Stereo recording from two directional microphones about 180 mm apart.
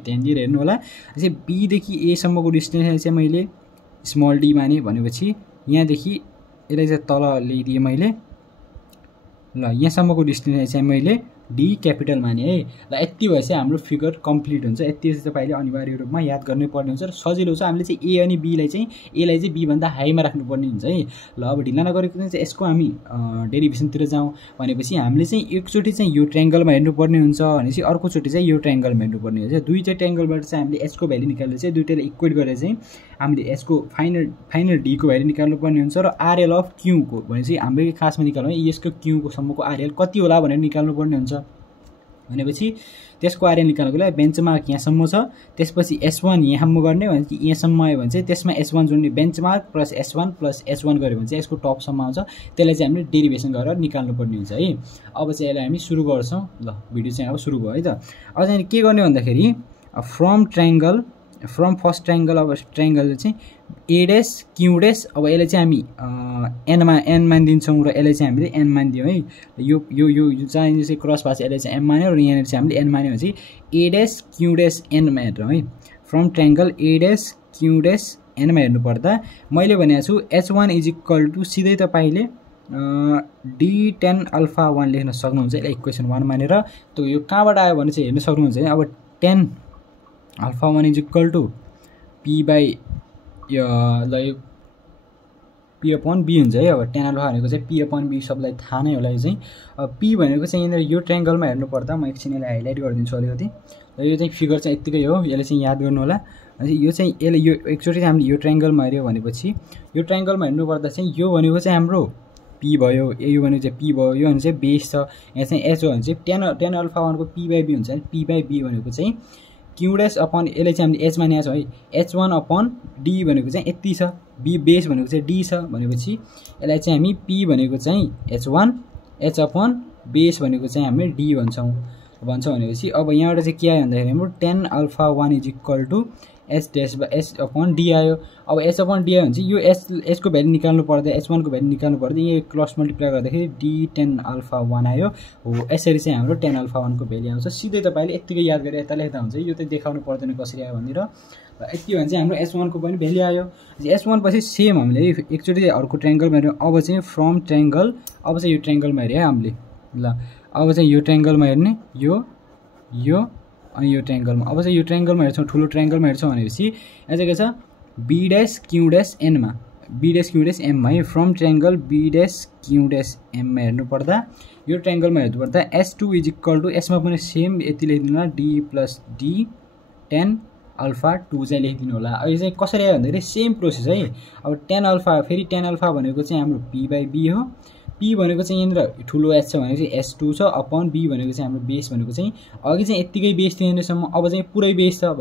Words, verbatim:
ध्यान दिएर हेर्नु होला। त्यसै बी देखि ए सम्मको डिस्टेन्स चाहिँ मैले स्मल डी माने भनेपछि यहाँदेखि यसलाई चाहिँ तल ल्याइदिएँ मैले। ल यहाँसम्मको डिस्टेन्स चाहिँ मैले डी क्यापिटल माने है। ल यति भएपछि हाम्रो फिगर कम्प्लिट हुन्छ। यति चाहिँ तपाईँले अनिवार्य रूपमा याद गर्नै पर्ने हुन्छ र सजिलो छ। हामीले चाहिँ ए अनि बीलाई चाहिँ एलाई चाहिँ बीभन्दा हाईमा राख्नुपर्ने हुन्छ है। ल अब ढिला नगरेको चाहिँ यसको हामी डेरिभेसनतिर जाउँ भनेपछि हामीले चाहिँ एकचोटि चाहिँ यो ट्रायङ्गलमा हेर्नुपर्ने हुन्छ भनेपछि अर्कोचोटि चाहिँ यो ट्रायङ्गलमा हेर्नुपर्ने हुन्छ। दुईवटा ट्रायङ्गलबाट चाहिँ हामीले एचको भ्याल्यु निकालेर चाहिँ दुईवटालाई इक्वेट गरेर चाहिँ हामीले एचको फाइनल फाइनल डीको भ्याल्यु निकाल्नुपर्ने हुन्छ र आरएल अफ क्यूको भनेपछि हाम्रो खासमा निकाल्नु है यसको क्यूको सम्मको आरएल कति होला भनेर निकाल्नुपर्ने हुन्छ। भनेपछि त्यसको आरएल निकाल्नको लागि बेन्चमार्क यहाँसम्म छ, त्यसपछि एस वान यहाँसम्म गर्ने भनेपछि यहाँसम्म आयो भने चाहिँ त्यसमा एस वान जोड्ने benchmark plus S one plus H वान गऱ्यो भने चाहिँ यसको टपसम्म आउँछ। त्यसलाई चाहिँ हामीले डेरिभेसन गरेर निकाल्नुपर्ने हुन्छ है। अब चाहिँ यसलाई हामी सुरु गर्छौँ। ल भिडियो चाहिँ अब सुरु भयो है त। अब चाहिँ के गर्ने भन्दाखेरि from triangle from first triangle अब ट्रायङ्गल चाहिँ ए डेस क्यू डेस अब यसलाई चाहिँ हामी एनमा एन मानिदिन्छौँ र यसलाई चाहिँ हामीले एन मानिदियौँ है। यो यो यो चाहिँ चाहिँ क्रस भएको छ यसलाई चाहिँ एम मान्यो र यहाँनिर चाहिँ हामीले एन मान्यो भने चाहिँ ए डेस क्यू डेस एनमा हेर्छौँ है। From triangle A days Q days Enma हेर्नुपर्दा मैले भनेको छु H one is equal to सिधै तपाईँले डी टेन अल्फा वान लेख्न सक्नुहुन्छ यसलाई इक्वेसन वान मानेर। त्यो यो कहाँबाट आयो भने चाहिँ हेर्न सक्नुहुन्छ है। अब tan alpha one is equal to P by यो ल यो पी अपन बी हुन्छ है। अब टेन अल्फा भनेको चाहिँ पी अपन बी सबलाई थाहा नै होला यो चाहिँ। अब पी भनेको चाहिँ यहाँनिर यो ट्रायङ्गलमा हेर्नुपर्दा म एकछिन यसलाई हाइलाइट गरिदिन्छु अलिकति। र यो चाहिँ फिगर चाहिँ यत्तिकै हो, यसले चाहिँ याद गर्नु होला। यो चाहिँ यसले यो एकचोटि हामीले यो ट्रायङ्गलमा हेऱ्यो भनेपछि यो ट्रायङ्गलमा हेर्नुपर्दा चाहिँ यो भनेको चाहिँ हाम्रो पी भयो, यो भनेको चाहिँ पी भयो, यो भने चाहिँ बेस छ, यहाँ चाहिँ एच हो भने चाहिँ ten tan alpha वानको P by B हुन्छ नि। पी बाई बी भनेको चाहिँ क्यू डेस अपन यसले चाहिँ हामीले एच मानेको छौँ है। एच वान अपन डी भनेको चाहिँ यति छ, बी बेस भनेको चाहिँ डी छ भनेपछि यसलाई चाहिँ हामी पी भनेको चाहिँ एच वान एच अपन बेस भनेको चाहिँ हामी डी भन्छौँ भन्छौँ भनेपछि अब यहाँबाट चाहिँ के आयो भन्दाखेरि हाम्रो tan alpha one is equal to H डेस बा एच अपन डी आयो। अब एच अपन डी आयो भने चाहिँ यो एच एचको भ्याल्यु निकाल्नु पर्दा एच वानको भ्याल्यु निकाल्नु पर्दा यहाँ क्रस मल्टिप्लाई गर्दाखेरि डी टेन अल्फा वान आयो हो। यसरी चाहिँ हाम्रो टेन अल्फा वानको भ्याल्यु आउँछ। सिधै तपाईँले यत्तिकै याद गरेर यता लेख्दा हुन्छ। यो चाहिँ देखाउनु पर्दैन कसरी आयो भनेर। यति भने चाहिँ हाम्रो एच वानको पनि भ्याल्यु आयो। एच वान पछि सेम हामीले एकचोटि अर्को ट्रायङ्गलमा हेऱ्यौँ। अब चाहिँ फ्रम ट्रायङ्गल अब चाहिँ यो ट्रायङ्गलमा हेऱ्यो हामीले। ल अब चाहिँ यो ट्रायङ्गलमा हेर्ने यो यो अनि यो ट्रायङ्गलमा अब चाहिँ यो ट्रायङ्गलमा हेर्छौँ, ठुलो ट्रायङ्गलमा हेर्छौँ भनेपछि यहाँ चाहिँ के छ B dash Q dash Enma B dash Q dash एममा है। From triangle B dash Q dash एममा हेर्नुपर्दा yo ट्रायङ्गलमा हेर्नुपर्दा S two is equal to यसमा पनि सेम यति लेखिदिनु होला D plus D tan alpha two चाहिँ लेखिदिनु होला। यो चाहिँ कसरी आयो भन्दाखेरि सेम प्रोसेस है। अब टेन अल्फा फेरि टेन अल्फा भनेको चाहिँ हाम्रो पी बाई बी हो। पी भनेको चाहिँ यहाँनिर ठुलो एच छ भनेको चाहिँ एस टू छ अपन बी भनेको चाहिँ हाम्रो बेस भनेको चाहिँ अघि चाहिँ यत्तिकै बेस थियो यहाँसम्म, अब चाहिँ पुरै बेस छ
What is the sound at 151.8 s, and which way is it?
Speech, 30° left (ahead or behind).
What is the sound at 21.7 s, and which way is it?
Speech, 40° left (ahead or behind).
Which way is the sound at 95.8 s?
35° left (ahead or behind).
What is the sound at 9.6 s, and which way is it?
Speech, 50° left (ahead or behind).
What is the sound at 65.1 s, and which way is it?
Speech, 50° left (ahead or behind).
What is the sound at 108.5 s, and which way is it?
Speech, 50° left (ahead or behind).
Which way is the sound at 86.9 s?
30° left (ahead or behind).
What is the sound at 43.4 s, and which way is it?
Speech, 45° left (ahead or behind).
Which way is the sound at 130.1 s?
35° left (ahead or behind).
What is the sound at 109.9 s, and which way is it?
Speech, 30° left (ahead or behind).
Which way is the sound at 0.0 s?
40° left (ahead or behind).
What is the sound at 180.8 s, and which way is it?
Speech, 55° left (ahead or behind).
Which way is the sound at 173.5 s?
55° left (ahead or behind).